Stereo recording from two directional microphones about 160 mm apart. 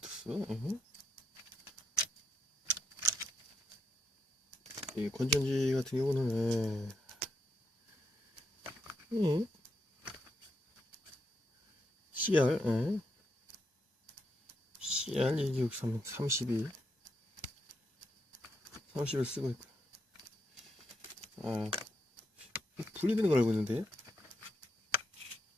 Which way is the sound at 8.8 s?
25° right (ahead or behind).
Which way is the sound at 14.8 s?
5° right (ahead or behind).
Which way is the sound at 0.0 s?
5° right (ahead or behind).